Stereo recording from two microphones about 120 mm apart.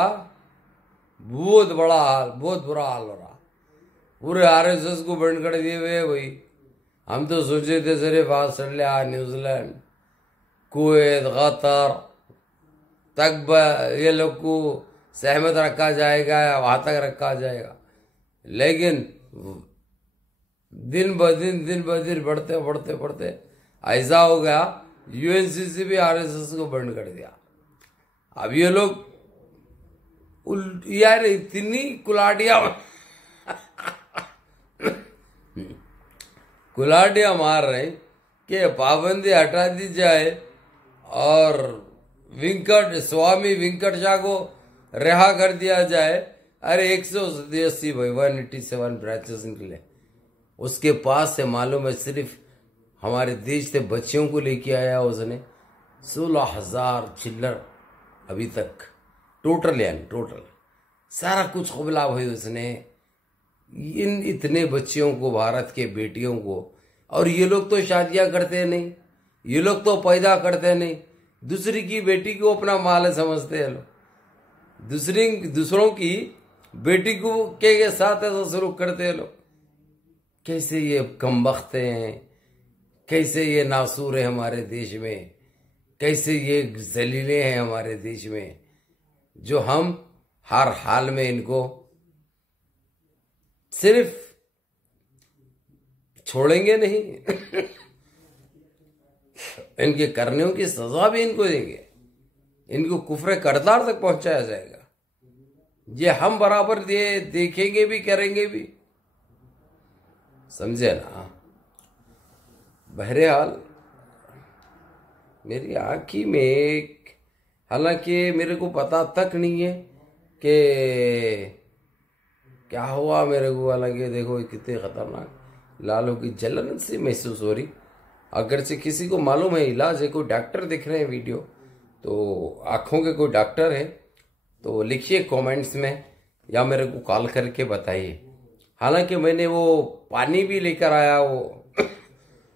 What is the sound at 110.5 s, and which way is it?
A man's voice, 10° left (ahead or behind).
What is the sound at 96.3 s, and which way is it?
Speech, 5° left (ahead or behind).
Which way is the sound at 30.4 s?
10° left (ahead or behind).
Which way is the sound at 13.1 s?
5° left (ahead or behind).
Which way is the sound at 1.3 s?
10° left (ahead or behind).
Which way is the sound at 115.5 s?
5° left (ahead or behind).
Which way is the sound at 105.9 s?
10° left (ahead or behind).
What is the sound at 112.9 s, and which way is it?
Speech, 5° left (ahead or behind).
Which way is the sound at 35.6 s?
10° left (ahead or behind).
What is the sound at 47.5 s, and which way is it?
Speech, 5° left (ahead or behind).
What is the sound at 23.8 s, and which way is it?
A man's voice, 5° left (ahead or behind).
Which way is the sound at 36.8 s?
10° left (ahead or behind).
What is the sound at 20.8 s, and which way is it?
A man's voice, 15° left (ahead or behind).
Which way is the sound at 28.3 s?
5° left (ahead or behind).